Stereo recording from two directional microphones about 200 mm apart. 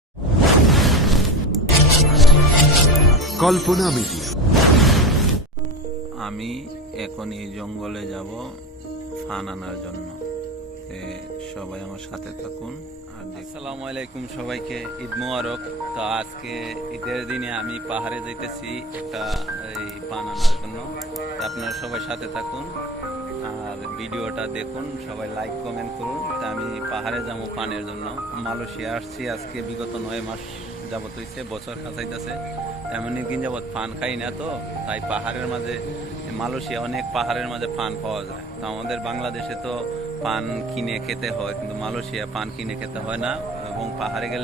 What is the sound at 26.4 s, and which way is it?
Speech, centre (ahead or behind).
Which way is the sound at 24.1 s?
5° right (ahead or behind).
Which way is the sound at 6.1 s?
Centre (ahead or behind).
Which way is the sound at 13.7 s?
5° right (ahead or behind).